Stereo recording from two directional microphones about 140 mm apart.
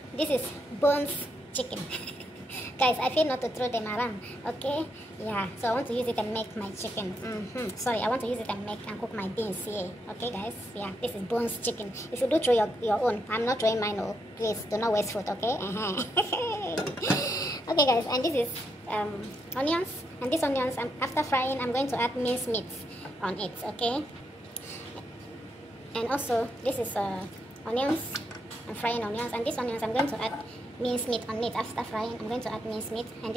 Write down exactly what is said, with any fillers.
This is Bones chicken. Guys, I feel not to throw them around, okay? Yeah, so I want to use it and make my chicken. Mm-hmm. Sorry, I want to use it and make and cook my beans here. Okay, guys? Yeah, this is Bones chicken. If you do throw your, your own, I'm not throwing mine, no. Please, do not waste food, okay? Uh-huh. Okay, guys, and this is um, onions. And these onions, um, after frying, I'm going to add minced meat on it, okay? And also, this is uh, onions. I'm frying onions, and these onions I'm going to add minced meat on it. After frying, I'm going to add minced meat. And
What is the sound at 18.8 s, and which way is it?
A woman's voice, 10° left (ahead or behind).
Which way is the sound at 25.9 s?
5° left (ahead or behind).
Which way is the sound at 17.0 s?
20° left (ahead or behind).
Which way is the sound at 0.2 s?
10° left (ahead or behind).